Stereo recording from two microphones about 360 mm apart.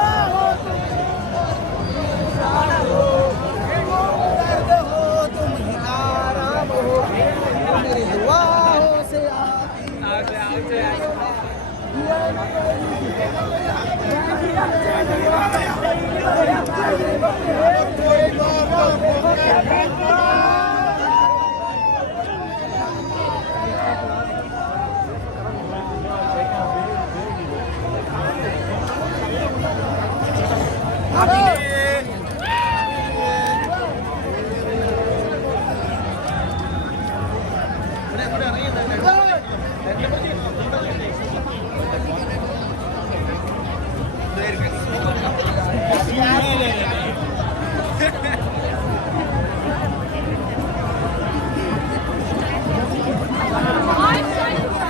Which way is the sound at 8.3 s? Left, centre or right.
Centre.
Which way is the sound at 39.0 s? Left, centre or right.
Centre.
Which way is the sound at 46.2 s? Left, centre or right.
Centre.